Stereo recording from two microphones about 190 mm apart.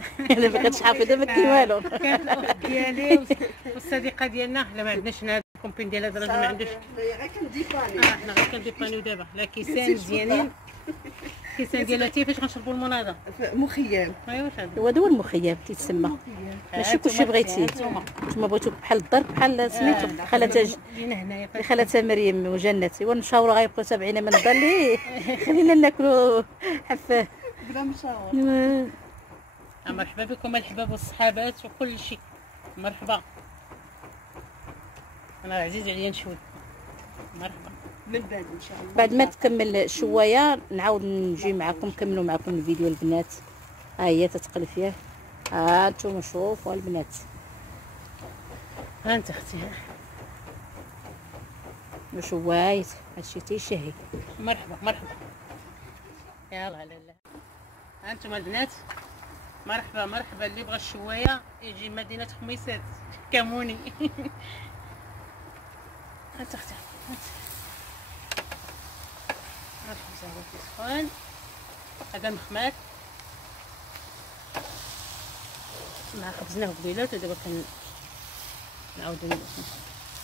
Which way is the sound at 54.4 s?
30° left (ahead or behind).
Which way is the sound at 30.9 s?
30° left (ahead or behind).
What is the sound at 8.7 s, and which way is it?
Speech, 30° left (ahead or behind).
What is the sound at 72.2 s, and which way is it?
Speech, 10° left (ahead or behind).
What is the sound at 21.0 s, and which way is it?
Speech, 15° left (ahead or behind).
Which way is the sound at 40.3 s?
15° right (ahead or behind).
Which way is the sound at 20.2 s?
10° right (ahead or behind).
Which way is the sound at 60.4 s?
15° left (ahead or behind).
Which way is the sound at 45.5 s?
15° right (ahead or behind).